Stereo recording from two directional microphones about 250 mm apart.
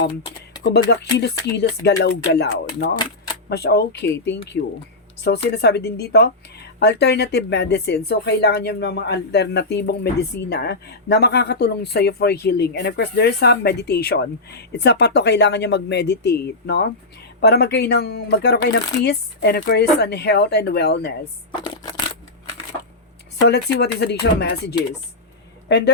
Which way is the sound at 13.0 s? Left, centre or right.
Left.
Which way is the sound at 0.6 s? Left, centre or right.
Left.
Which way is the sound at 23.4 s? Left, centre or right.
Left.